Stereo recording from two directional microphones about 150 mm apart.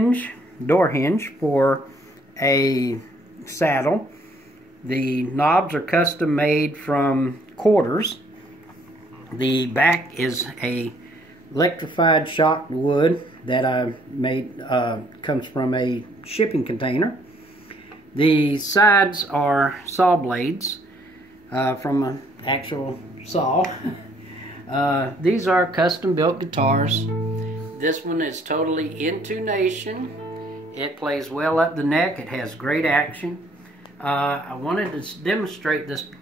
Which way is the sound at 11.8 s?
30° left (ahead or behind).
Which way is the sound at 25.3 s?
10° right (ahead or behind).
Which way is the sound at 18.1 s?
35° left (ahead or behind).